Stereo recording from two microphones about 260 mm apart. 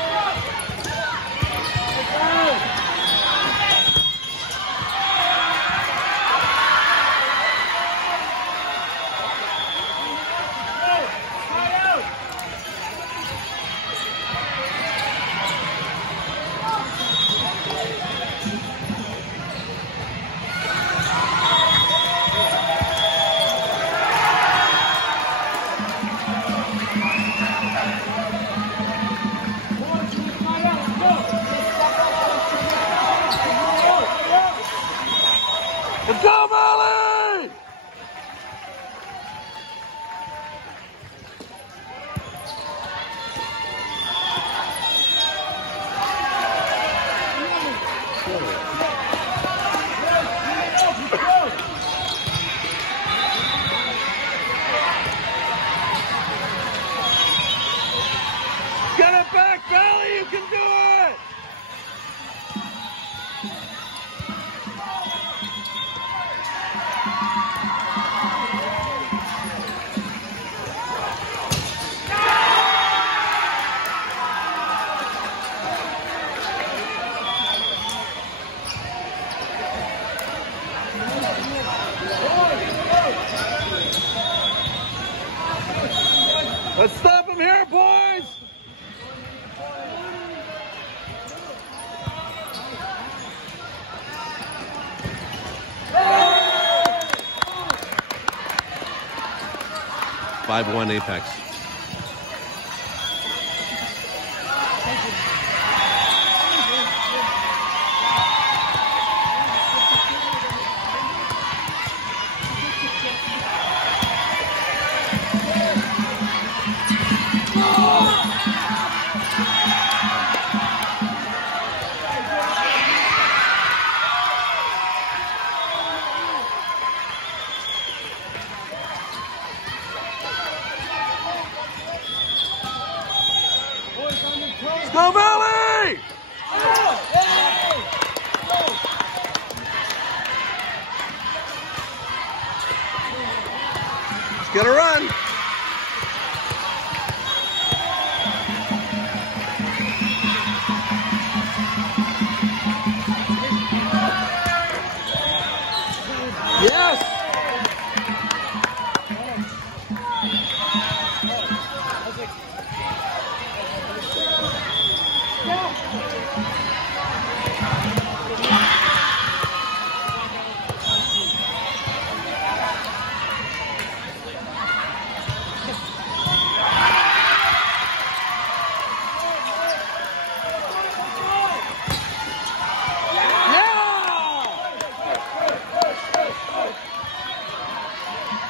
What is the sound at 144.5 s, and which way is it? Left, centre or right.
Speech, centre.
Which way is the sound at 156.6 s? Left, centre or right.
Centre.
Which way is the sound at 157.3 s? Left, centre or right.
Left.